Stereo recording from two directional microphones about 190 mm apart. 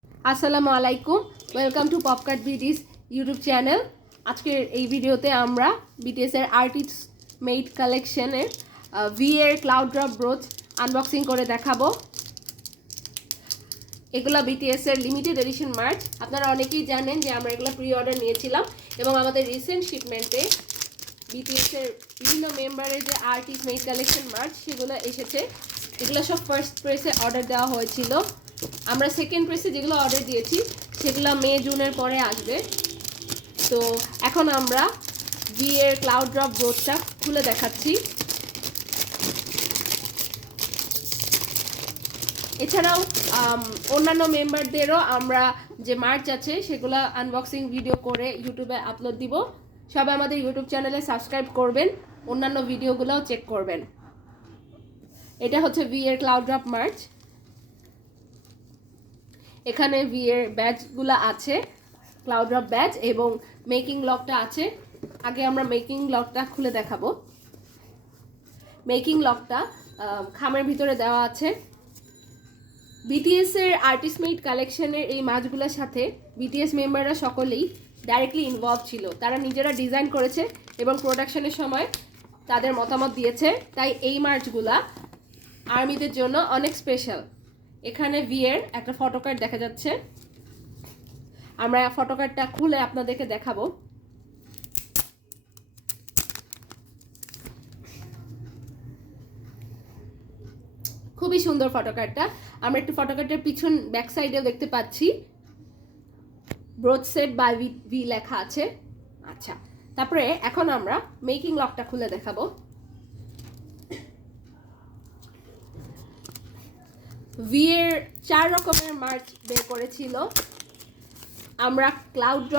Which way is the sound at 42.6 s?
15° right (ahead or behind).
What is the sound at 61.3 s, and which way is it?
A woman's voice, 20° right (ahead or behind).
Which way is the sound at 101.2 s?
20° right (ahead or behind).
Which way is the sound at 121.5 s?
25° right (ahead or behind).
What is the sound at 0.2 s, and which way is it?
A woman's voice, 15° right (ahead or behind).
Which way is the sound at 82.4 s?
20° right (ahead or behind).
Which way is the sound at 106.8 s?
30° right (ahead or behind).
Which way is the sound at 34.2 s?
15° right (ahead or behind).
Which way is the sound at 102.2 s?
20° right (ahead or behind).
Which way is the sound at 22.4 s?
20° right (ahead or behind).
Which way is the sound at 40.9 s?
35° right (ahead or behind).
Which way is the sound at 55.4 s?
25° right (ahead or behind).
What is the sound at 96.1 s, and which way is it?
Tearing, 15° left (ahead or behind).